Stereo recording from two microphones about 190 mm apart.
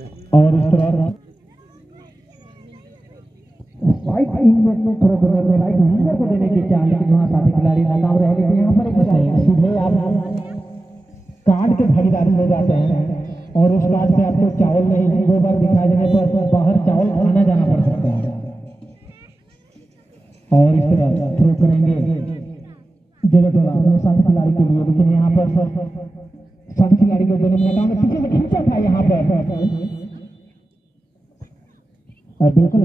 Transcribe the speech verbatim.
और इस तरह फाइट में तो थोड़ा थोड़ा राइट हैंडर को देने की चाह, लेकिन वहाँ साथी खिलाड़ी नाकाम रहे। लेकिन यहाँ पर एक सीधे आप कार्ड के भागीदारी हो जाते हैं और उस कार्ड से आपको चावल नहीं, दो बार दिखा देने पर बाहर चावल खाना जाना पड़ सकता है। और इस तरह थ्रो करेंगे जगतवाला अपने साथी खिलाड़ी के लिए, लेकिन यहाँ पर साथी खिलाड़ी को देने में काम पीछे से खींचा था यहाँ पर। बिल्कुल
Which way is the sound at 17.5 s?
5° left (ahead or behind).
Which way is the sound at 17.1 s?
5° left (ahead or behind).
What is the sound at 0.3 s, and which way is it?
Music, 10° left (ahead or behind).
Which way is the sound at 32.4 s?
50° left (ahead or behind).